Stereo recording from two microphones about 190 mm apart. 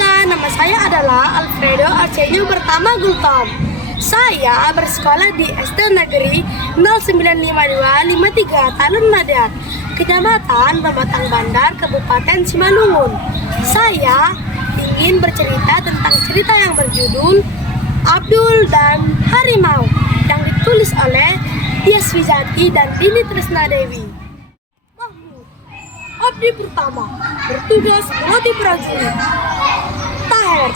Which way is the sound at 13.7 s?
15° right (ahead or behind).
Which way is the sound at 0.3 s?
15° right (ahead or behind).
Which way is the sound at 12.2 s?
15° right (ahead or behind).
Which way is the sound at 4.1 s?
15° right (ahead or behind).